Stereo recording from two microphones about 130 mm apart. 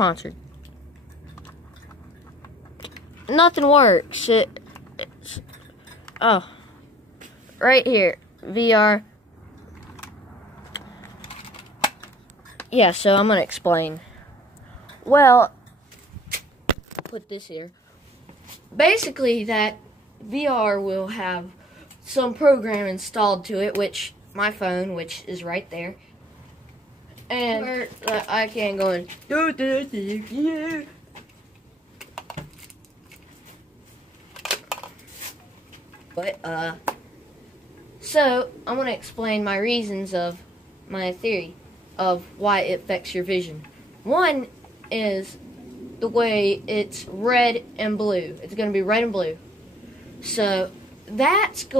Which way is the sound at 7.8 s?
30° left (ahead or behind).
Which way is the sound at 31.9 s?
Centre (ahead or behind).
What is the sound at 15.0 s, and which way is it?
Speech, 15° left (ahead or behind).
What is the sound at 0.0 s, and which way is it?
Speech, 30° left (ahead or behind).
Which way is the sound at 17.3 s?
35° left (ahead or behind).